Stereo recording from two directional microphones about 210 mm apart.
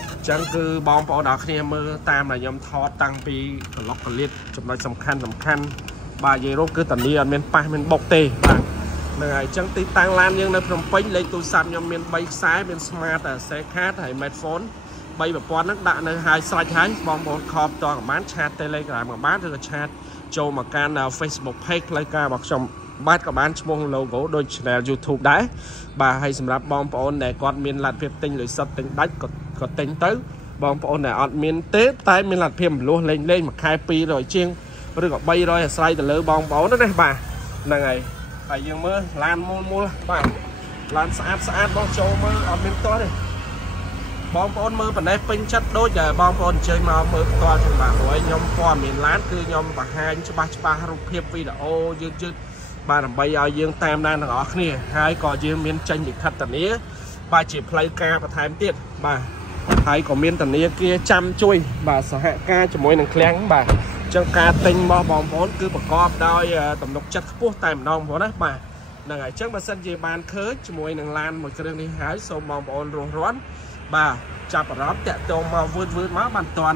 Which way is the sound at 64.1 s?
Centre (ahead or behind).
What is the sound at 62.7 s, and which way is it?
Speech, 25° right (ahead or behind).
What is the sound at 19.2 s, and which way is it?
Speech, centre (ahead or behind).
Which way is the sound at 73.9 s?
Centre (ahead or behind).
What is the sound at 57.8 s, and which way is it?
Speech, centre (ahead or behind).